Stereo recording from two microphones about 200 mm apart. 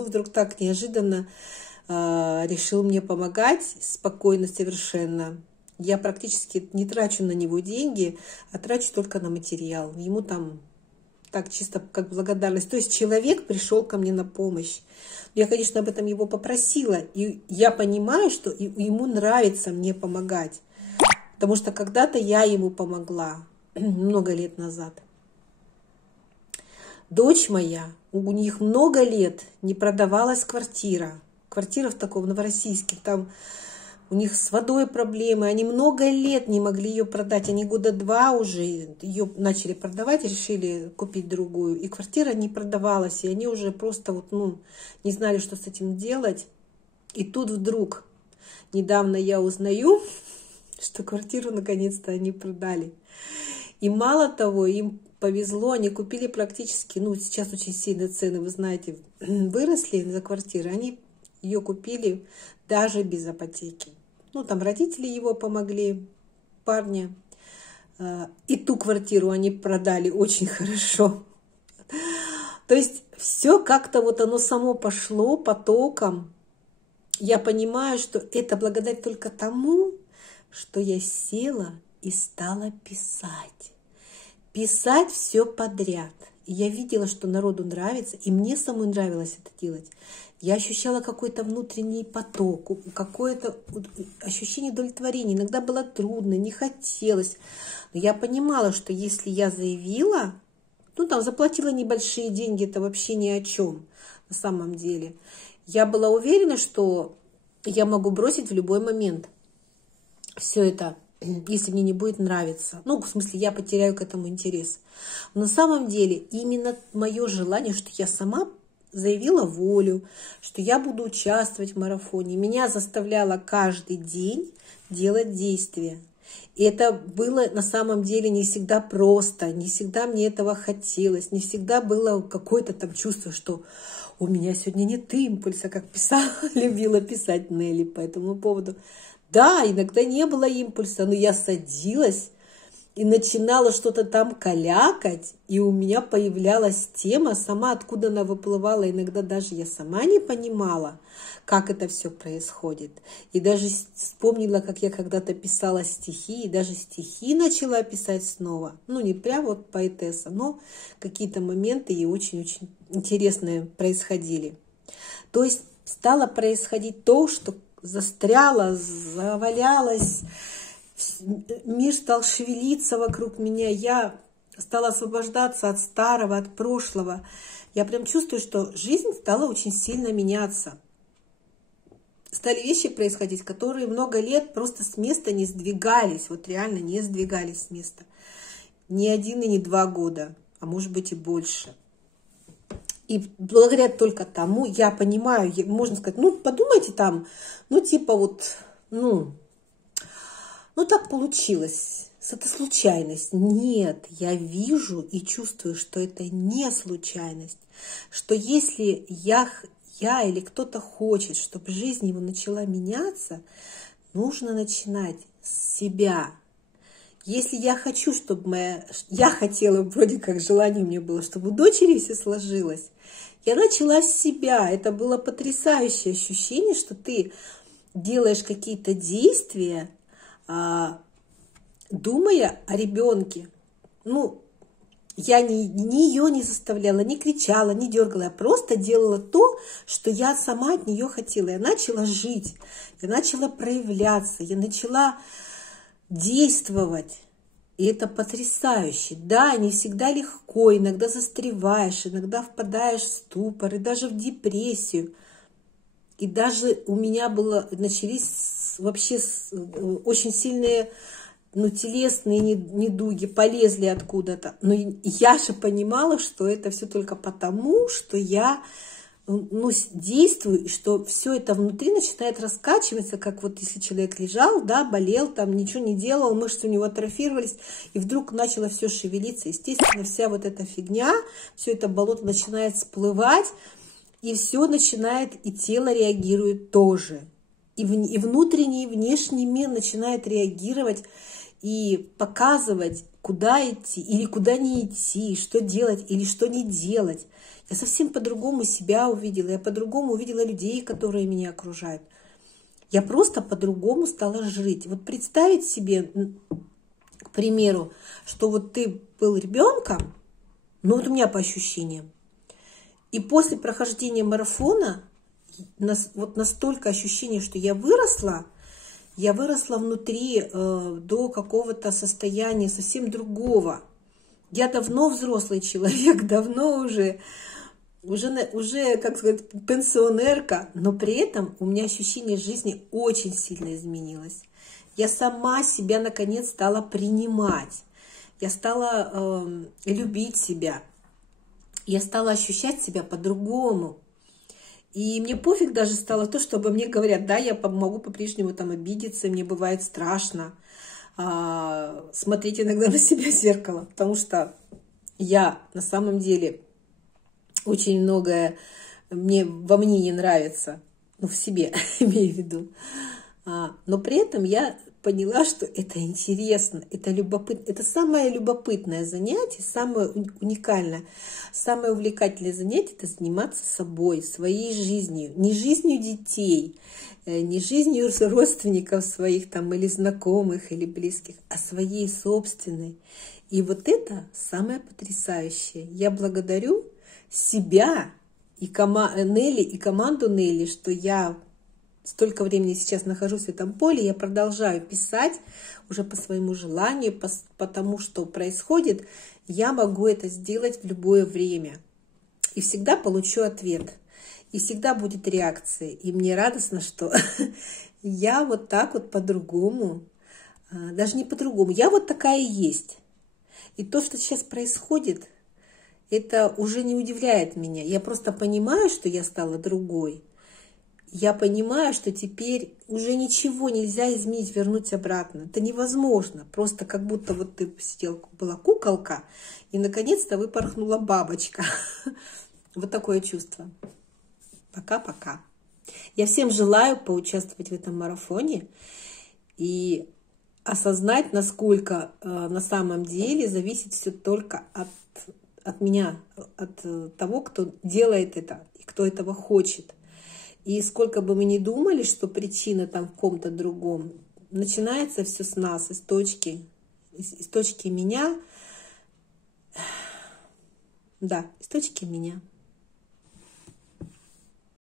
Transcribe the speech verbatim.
вдруг так неожиданно э, решил мне помогать, спокойно совершенно. Я практически не трачу на него деньги, а трачу только на материал. Ему там так чисто как благодарность. То есть человек пришел ко мне на помощь. Я, конечно, об этом его попросила. И я понимаю, что ему нравится мне помогать. Потому что когда-то я ему помогла. Много лет назад. Дочь моя, у них много лет не продавалась квартира. Квартира в таком Новороссийске. Там у них с водой проблемы. Они много лет не могли ее продать. Они года два уже ее начали продавать, решили купить другую. И квартира не продавалась. И они уже просто вот, ну, не знали, что с этим делать. И тут вдруг, недавно я узнаю, что квартиру наконец-то они продали. И мало того, им повезло, они купили практически, ну, сейчас очень сильно цены, вы знаете, выросли за квартиры. Они ее купили даже без ипотеки. Ну, там родители его помогли, парня. И ту квартиру они продали очень хорошо. То есть все как-то вот оно само пошло потоком. Я понимаю, что это благодаря только тому, что я села и стала писать. Писать все подряд. И я видела, что народу нравится, и мне самой нравилось это делать. Я ощущала какой-то внутренний поток, какое-то ощущение удовлетворения. Иногда было трудно, не хотелось. Но я понимала, что если я заявила, ну там заплатила небольшие деньги, это вообще ни о чем на самом деле. Я была уверена, что я могу бросить в любой момент все это, если мне не будет нравиться. Ну, в смысле, я потеряю к этому интерес. Но на самом деле именно мое желание, что я сама заявила волю, что я буду участвовать в марафоне, меня заставляло каждый день делать действия. И это было на самом деле не всегда просто, не всегда мне этого хотелось, не всегда было какое-то там чувство, что у меня сегодня нет импульса, как писала, любила писать Нелли по этому поводу. Да, иногда не было импульса, но я садилась и начинала что-то там калякать, и у меня появлялась тема, сама откуда она выплывала, иногда даже я сама не понимала, как это все происходит. И даже вспомнила, как я когда-то писала стихи, и даже стихи начала писать снова. Ну, не прям вот поэтесса, но какие-то моменты и очень-очень интересные происходили. То есть стало происходить то, что застряла, завалялась, мир стал шевелиться вокруг меня, я стала освобождаться от старого, от прошлого. Я прям чувствую, что жизнь стала очень сильно меняться. Стали вещи происходить, которые много лет просто с места не сдвигались, вот реально не сдвигались с места. Ни один и не два года, а может быть и больше. И благодаря только тому, я понимаю, можно сказать, ну, подумайте там, ну, типа вот, ну, ну, так получилось, это случайность. Нет, я вижу и чувствую, что это не случайность, что если я, я или кто-то хочет, чтобы жизнь его начала меняться, нужно начинать с себя. Если я хочу, чтобы моя... Я хотела, вроде как желание у меня было, чтобы у дочери все сложилось. Я начала с себя. Это было потрясающее ощущение, что ты делаешь какие-то действия, думая о ребенке. Ну, Я ни, ни ее не заставляла, не кричала, не дергала. Я просто делала то, что я сама от нее хотела. Я начала жить, я начала проявляться, я начала действовать. И это потрясающе. Да, не всегда легко, иногда застреваешь, иногда впадаешь в ступор, и даже в депрессию. И даже у меня было, начались вообще очень сильные, ну, телесные недуги, полезли откуда-то. Но я же понимала, что это все только потому, что я, ну, действую, и что все это внутри начинает раскачиваться, как вот если человек лежал, да, болел, там ничего не делал, мышцы у него атрофировались, и вдруг начало все шевелиться. Естественно, вся вот эта фигня, все это болото начинает всплывать, и все начинает, и тело реагирует тоже. И, в, и внутренний, и внешний мир начинает реагировать и показывать, куда идти или куда не идти, что делать или что не делать. Я совсем по-другому себя увидела, я по-другому увидела людей, которые меня окружают. Я просто по-другому стала жить. Вот представить себе, к примеру, что вот ты был ребенком, ну вот у меня по ощущениям, и после прохождения марафона вот настолько ощущение, что я выросла, я выросла внутри э, до какого-то состояния совсем другого. Я давно взрослый человек, давно уже, уже, уже, как сказать, пенсионерка, но при этом у меня ощущение жизни очень сильно изменилось. Я сама себя, наконец, стала принимать. Я стала э, любить себя. Я стала ощущать себя по-другому. И мне пофиг даже стало то, что обо мне говорят. Да, я могу по-прежнему там обидеться, мне бывает страшно а, смотреть иногда на себя в зеркало, потому что я на самом деле очень многое мне, во мне не нравится, ну, в себе имею в виду. А, но при этом я поняла, что это интересно, это любопытно, это самое любопытное занятие, самое уникальное, самое увлекательное занятие – это заниматься собой, своей жизнью, не жизнью детей, не жизнью родственников своих там или знакомых, или близких, а своей собственной. И вот это самое потрясающее. Я благодарю себя и кома- Нелли, и команду Нелли, что я столько времени сейчас нахожусь в этом поле, я продолжаю писать уже по своему желанию, по, по тому, что происходит. Я могу это сделать в любое время. И всегда получу ответ. И всегда будет реакция. И мне радостно, что я вот так вот по-другому, даже не по-другому, я вот такая и есть. И то, что сейчас происходит, это уже не удивляет меня. Я просто понимаю, что я стала другой. Я понимаю, что теперь уже ничего нельзя изменить, вернуть обратно. Это невозможно. Просто как будто вот ты сидел, была куколка, и наконец-то выпорхнула бабочка. Вот такое чувство. Пока-пока. Я всем желаю поучаствовать в этом марафоне и осознать, насколько э, на самом деле зависит все только от, от меня, от того, кто делает это и кто этого хочет. И сколько бы мы ни думали, что причина там в ком-то другом, начинается все с нас, из точки, из, из точки меня. Да, из точки меня.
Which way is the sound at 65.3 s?
25° right (ahead or behind).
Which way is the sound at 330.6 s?
30° right (ahead or behind).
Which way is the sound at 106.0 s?
10° right (ahead or behind).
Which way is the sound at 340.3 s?
10° right (ahead or behind).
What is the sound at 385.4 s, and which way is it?
Speech, 50° right (ahead or behind).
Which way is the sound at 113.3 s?
10° right (ahead or behind).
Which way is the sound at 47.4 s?
25° right (ahead or behind).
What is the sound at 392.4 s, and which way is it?
Speech, 10° right (ahead or behind).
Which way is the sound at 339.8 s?
30° right (ahead or behind).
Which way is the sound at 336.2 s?
30° right (ahead or behind).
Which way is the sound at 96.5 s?
30° right (ahead or behind).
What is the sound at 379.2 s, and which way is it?
Speech, 10° right (ahead or behind).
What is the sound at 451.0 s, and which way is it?
Speech, 10° right (ahead or behind).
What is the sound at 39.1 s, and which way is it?
A woman's voice, 25° right (ahead or behind).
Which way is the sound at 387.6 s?
10° right (ahead or behind).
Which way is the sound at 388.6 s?
25° right (ahead or behind).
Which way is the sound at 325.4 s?
30° right (ahead or behind).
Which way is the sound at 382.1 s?
30° right (ahead or behind).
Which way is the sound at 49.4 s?
25° right (ahead or behind).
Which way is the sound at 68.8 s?
25° right (ahead or behind).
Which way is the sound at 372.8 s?
25° right (ahead or behind).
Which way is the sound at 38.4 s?
5° right (ahead or behind).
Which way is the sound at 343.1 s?
30° right (ahead or behind).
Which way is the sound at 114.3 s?
25° right (ahead or behind).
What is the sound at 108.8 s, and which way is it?
Speech, centre (ahead or behind).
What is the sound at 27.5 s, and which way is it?
A woman's voice, 25° right (ahead or behind).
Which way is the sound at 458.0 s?
10° right (ahead or behind).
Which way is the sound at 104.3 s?
10° right (ahead or behind).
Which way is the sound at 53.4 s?
25° right (ahead or behind).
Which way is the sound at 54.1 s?
30° right (ahead or behind).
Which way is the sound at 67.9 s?
25° right (ahead or behind).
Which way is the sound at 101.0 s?
25° right (ahead or behind).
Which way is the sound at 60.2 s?
25° right (ahead or behind).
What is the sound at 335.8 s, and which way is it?
Speech, 10° right (ahead or behind).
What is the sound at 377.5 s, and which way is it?
Speech, 30° right (ahead or behind).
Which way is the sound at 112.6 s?
30° right (ahead or behind).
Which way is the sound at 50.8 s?
25° right (ahead or behind).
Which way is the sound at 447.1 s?
10° right (ahead or behind).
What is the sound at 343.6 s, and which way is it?
Speech, 10° right (ahead or behind).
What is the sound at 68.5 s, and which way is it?
A woman's voice, 10° right (ahead or behind).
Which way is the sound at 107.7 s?
25° right (ahead or behind).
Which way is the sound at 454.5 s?
10° right (ahead or behind).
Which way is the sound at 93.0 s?
10° right (ahead or behind).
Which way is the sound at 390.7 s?
25° right (ahead or behind).